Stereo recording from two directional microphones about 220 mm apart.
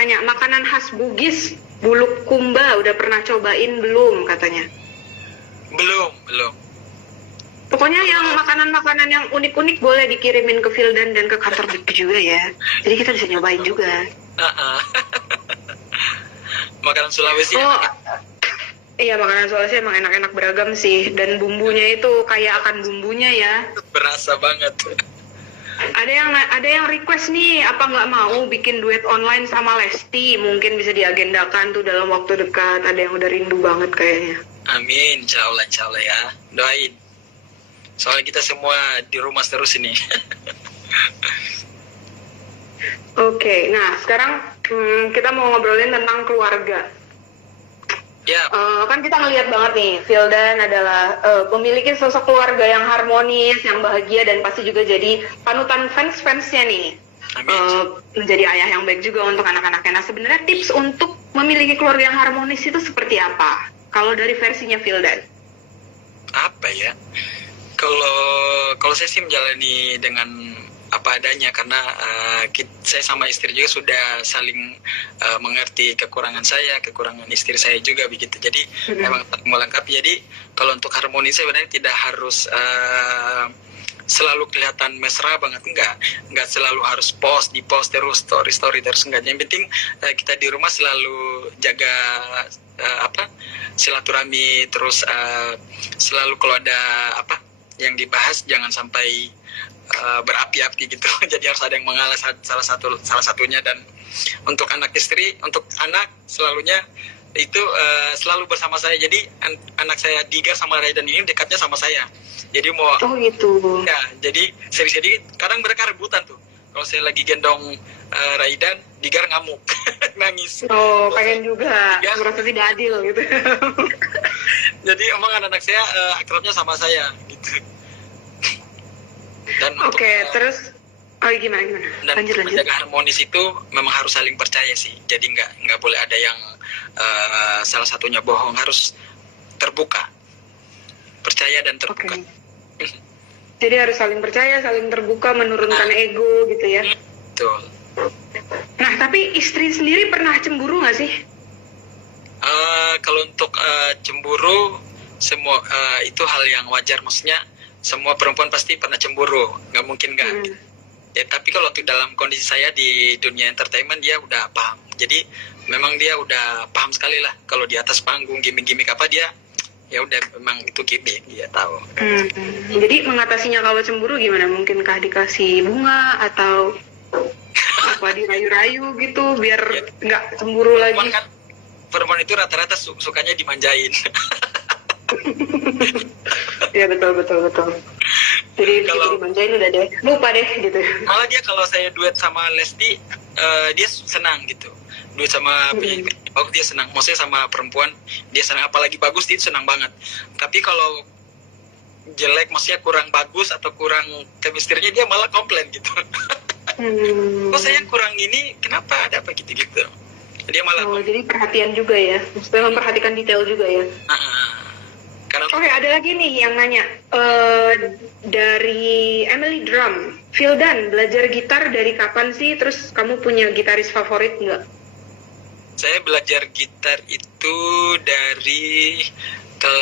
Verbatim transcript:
Tanya, makanan khas Bugis, buluk kumba, udah pernah cobain belum katanya? Belum, belum. Pokoknya yang makanan-makanan yang unik-unik boleh dikirimin ke Vildan dan ke kantor Bugis juga ya. Jadi kita bisa nyobain juga. Uh-uh. Makanan Sulawesi. Oh, iya makanan Sulawesi emang enak-enak beragam sih. Dan bumbunya itu kayak akan bumbunya ya. Berasa banget. Ada yang ada yang request nih, apa nggak mau bikin duet online sama Lesti? Mungkin bisa diagendakan tuh dalam waktu dekat. Ada yang udah rindu banget kayaknya. Amin, insya Allah, insya Allah ya. Doain. Soalnya kita semua di rumah terus ini. Oke, okay, nah sekarang hmm, kita mau ngobrolin tentang keluarga. Ya. Uh, kan kita ngelihat banget nih, Vildan adalah uh, memiliki sosok keluarga yang harmonis, yang bahagia, dan pasti juga jadi panutan fans-fansnya nih. Uh, menjadi ayah yang baik juga untuk anak-anaknya. Nah sebenarnya tips untuk memiliki keluarga yang harmonis itu seperti apa? Kalau dari versinya Vildan? Apa ya? Kalau kalau saya sih menjalani dengan apa adanya, karena uh, kita, saya sama istri juga sudah saling uh, mengerti kekurangan saya, kekurangan istri saya juga begitu. Jadi mm-hmm. memang melengkapi. Jadi kalau untuk harmoni sebenarnya tidak harus uh, selalu kelihatan mesra banget, enggak, enggak selalu harus post di post terus story story terus, enggak. Yang penting uh, kita di rumah selalu jaga uh, apa silaturahmi, terus uh, selalu kalau ada apa yang dibahas jangan sampai Uh, berapi-api gitu. Jadi harus ada yang mengalah salah satu salah satunya. Dan untuk anak istri, untuk anak selalunya itu uh, selalu bersama saya. Jadi an- anak saya Diga sama Raidan ini dekatnya sama saya. Jadi mau oh gitu. Ya, jadi sering-sering kadang mereka rebutan tuh. Kalau saya lagi gendong uh, Raidan, Digar ngamuk, nangis. Oh, pengen juga. Ya, merasa tidak adil gitu. Jadi emang anak-anak saya uh, akrabnya sama saya gitu. Dan oke, okay, uh, terus oh gimana gimana? Dan lanjut, untuk menjaga lanjut. harmonis itu memang harus saling percaya sih. Jadi nggak nggak boleh ada yang uh, salah satunya bohong, harus terbuka, percaya dan terbuka. Okay. Jadi harus saling percaya, saling terbuka, menurunkan nah, ego gitu ya. Betul. Nah tapi istri sendiri pernah cemburu nggak sih? Uh, kalau untuk uh, cemburu semua uh, itu hal yang wajar, maksudnya. Semua perempuan pasti pernah cemburu, nggak mungkin nggak. Hmm. Ya, tapi kalau untuk dalam kondisi saya di dunia entertainment dia udah paham. Jadi memang dia udah paham sekali lah. Kalau di atas panggung gimmick-gimmick apa dia, ya udah memang itu gimmick, dia tahu. Hmm. Jadi mengatasinya kalau cemburu gimana? Mungkinkah dikasih bunga atau apa dirayu-rayu gitu biar nggak ya. cemburu lagi? Kan perempuan itu rata-rata su- sukanya dimanjain. Ya betul betul betul. Jadi kalau dimanjain udah deh, lupa deh gitu. Malah dia kalau saya duet sama Lesti, uh, dia senang gitu. Duet sama penyanyi, hmm. oh dia senang. Maksudnya sama perempuan dia senang, apalagi bagus dia senang banget. Tapi kalau jelek, maksudnya kurang bagus atau kurang chemistry-nya dia malah komplain gitu. Hmm. Oh saya kurang ini, kenapa ada apa gitu-gitu. Dia malah. Oh jadi perhatian juga ya, maksudnya memperhatikan detail juga ya. Uh-uh. Oke, okay, ada lagi nih yang nanya uh, dari Emily Drum. Vildan, belajar gitar dari kapan sih? Terus kamu punya gitaris favorit nggak? Saya belajar gitar itu dari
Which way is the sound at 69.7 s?
40° left (ahead or behind).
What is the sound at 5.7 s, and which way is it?
A man's voice, 40° left (ahead or behind).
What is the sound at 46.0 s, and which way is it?
Speech, 45° left (ahead or behind).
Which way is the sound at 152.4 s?
40° left (ahead or behind).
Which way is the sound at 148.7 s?
40° left (ahead or behind).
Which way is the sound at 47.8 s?
40° left (ahead or behind).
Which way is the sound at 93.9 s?
40° left (ahead or behind).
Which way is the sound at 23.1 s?
40° left (ahead or behind).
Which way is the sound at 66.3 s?
40° left (ahead or behind).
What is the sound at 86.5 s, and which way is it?
A man's voice, 40° left (ahead or behind).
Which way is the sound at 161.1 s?
40° left (ahead or behind).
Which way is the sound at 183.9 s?
40° left (ahead or behind).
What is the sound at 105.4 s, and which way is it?
A man's voice, 45° left (ahead or behind).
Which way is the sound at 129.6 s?
45° left (ahead or behind).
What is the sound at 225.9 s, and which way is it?
A woman's voice, 45° left (ahead or behind).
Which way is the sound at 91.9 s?
40° left (ahead or behind).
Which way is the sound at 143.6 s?
40° left (ahead or behind).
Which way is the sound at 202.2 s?
45° left (ahead or behind).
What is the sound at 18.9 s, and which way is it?
A man's voice, 40° left (ahead or behind).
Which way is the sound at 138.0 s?
45° left (ahead or behind).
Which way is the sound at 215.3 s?
40° left (ahead or behind).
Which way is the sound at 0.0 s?
40° left (ahead or behind).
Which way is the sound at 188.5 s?
40° left (ahead or behind).